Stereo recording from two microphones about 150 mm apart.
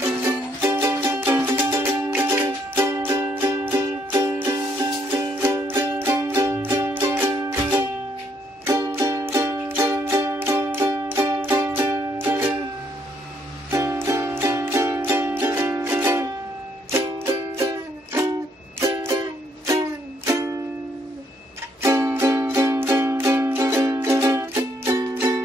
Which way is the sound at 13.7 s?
20° right (ahead or behind).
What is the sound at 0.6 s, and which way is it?
Music, 15° right (ahead or behind).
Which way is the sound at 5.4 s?
15° right (ahead or behind).